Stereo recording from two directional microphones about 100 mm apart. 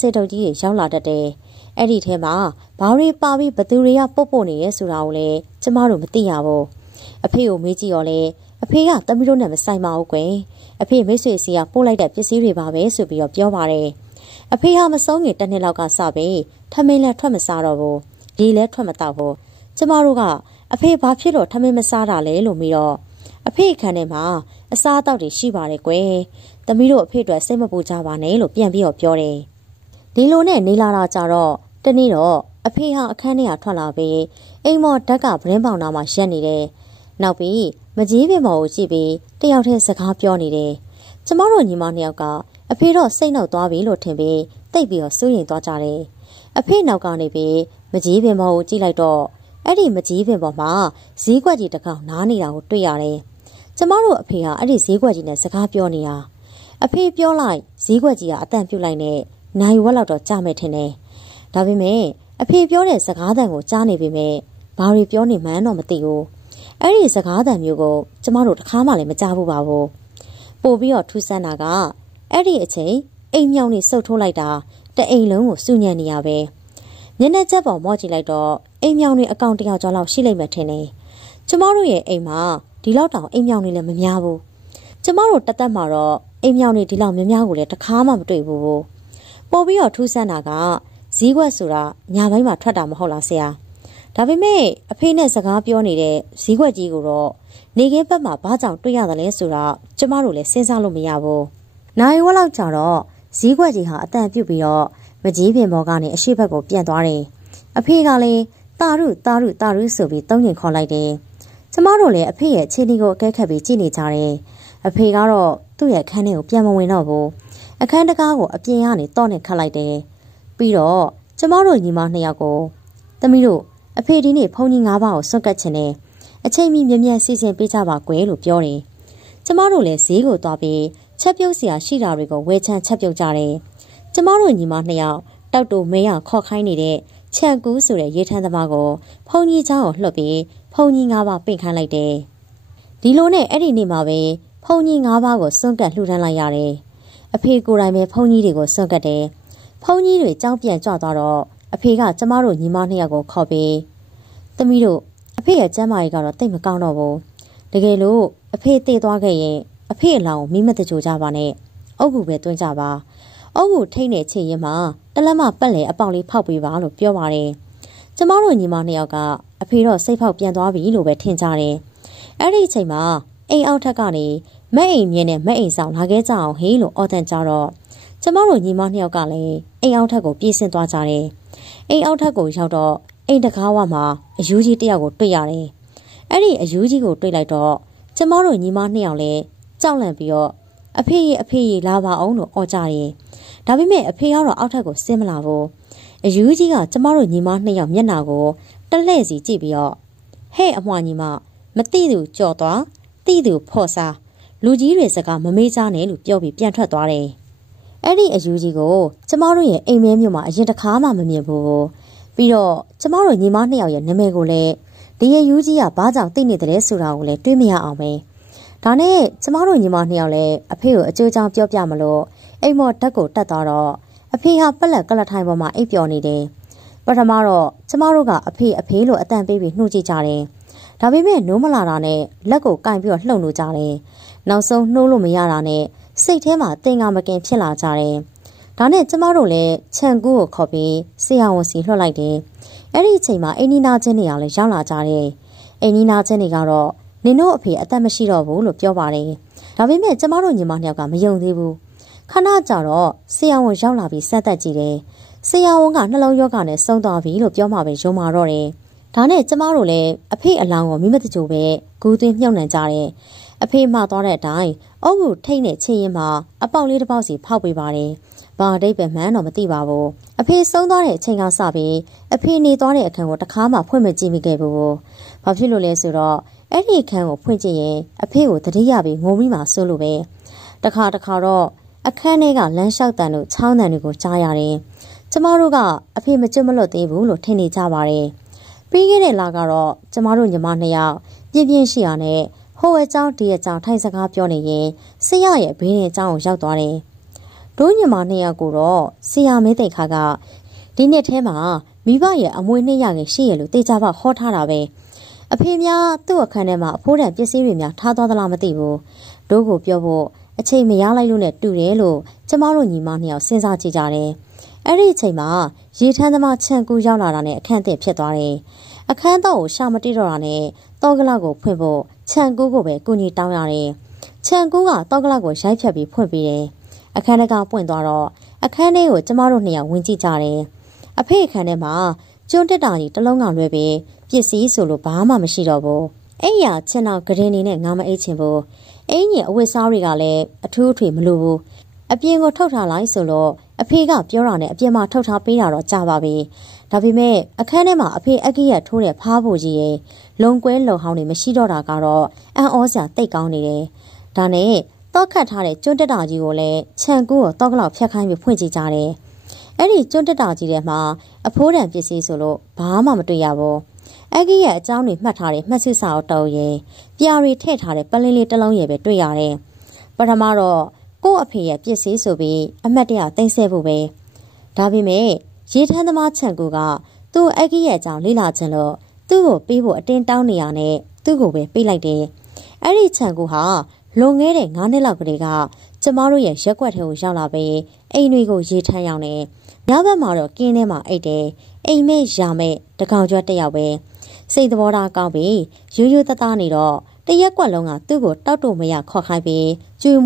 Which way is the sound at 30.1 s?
40° right (ahead or behind).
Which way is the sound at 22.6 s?
65° right (ahead or behind).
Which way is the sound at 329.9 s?
50° right (ahead or behind).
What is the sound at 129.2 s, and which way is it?
A woman's voice, 65° right (ahead or behind).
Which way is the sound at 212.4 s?
40° right (ahead or behind).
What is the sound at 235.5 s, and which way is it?
A woman's voice, 45° right (ahead or behind).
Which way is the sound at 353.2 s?
45° right (ahead or behind).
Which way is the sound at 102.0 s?
30° right (ahead or behind).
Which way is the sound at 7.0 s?
50° right (ahead or behind).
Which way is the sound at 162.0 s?
45° right (ahead or behind).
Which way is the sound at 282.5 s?
45° right (ahead or behind).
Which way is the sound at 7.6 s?
50° right (ahead or behind).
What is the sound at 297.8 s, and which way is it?
A woman's voice, 35° right (ahead or behind).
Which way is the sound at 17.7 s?
40° right (ahead or behind).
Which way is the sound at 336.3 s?
60° right (ahead or behind).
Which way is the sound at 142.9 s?
45° right (ahead or behind).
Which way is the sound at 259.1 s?
50° right (ahead or behind).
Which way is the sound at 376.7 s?
55° right (ahead or behind).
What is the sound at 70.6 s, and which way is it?
A woman's voice, 50° right (ahead or behind).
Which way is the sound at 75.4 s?
45° right (ahead or behind).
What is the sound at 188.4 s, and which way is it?
A woman's voice, 60° right (ahead or behind).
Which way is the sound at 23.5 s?
65° right (ahead or behind).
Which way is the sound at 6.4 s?
30° right (ahead or behind).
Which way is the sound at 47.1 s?
50° right (ahead or behind).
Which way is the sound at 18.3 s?
65° right (ahead or behind).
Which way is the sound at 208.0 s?
45° right (ahead or behind).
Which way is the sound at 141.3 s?
65° right (ahead or behind).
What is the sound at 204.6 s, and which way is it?
A woman's voice, 60° right (ahead or behind).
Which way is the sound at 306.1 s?
40° right (ahead or behind).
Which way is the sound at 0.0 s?
50° right (ahead or behind).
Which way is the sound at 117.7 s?
35° right (ahead or behind).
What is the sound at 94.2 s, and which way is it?
A woman's voice, 65° right (ahead or behind).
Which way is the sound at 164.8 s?
50° right (ahead or behind).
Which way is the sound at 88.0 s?
55° right (ahead or behind).